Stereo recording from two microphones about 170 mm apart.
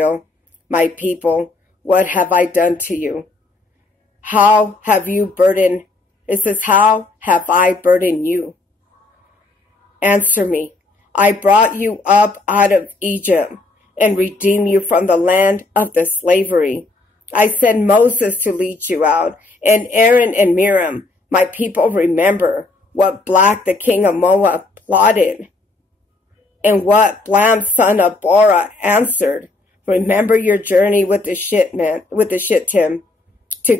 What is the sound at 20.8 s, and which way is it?
Speech, 50° left (ahead or behind).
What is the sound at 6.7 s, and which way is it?
A woman's voice, 10° right (ahead or behind).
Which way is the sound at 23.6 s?
10° right (ahead or behind).